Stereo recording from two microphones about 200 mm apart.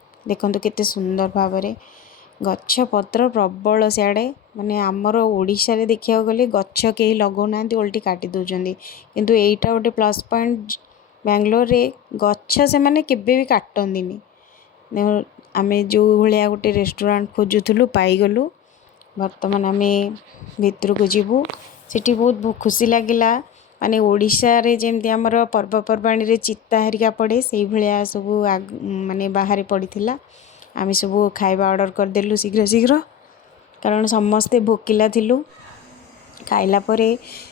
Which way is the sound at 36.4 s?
45° left (ahead or behind).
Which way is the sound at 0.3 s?
45° left (ahead or behind).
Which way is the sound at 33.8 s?
40° left (ahead or behind).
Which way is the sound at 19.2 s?
40° left (ahead or behind).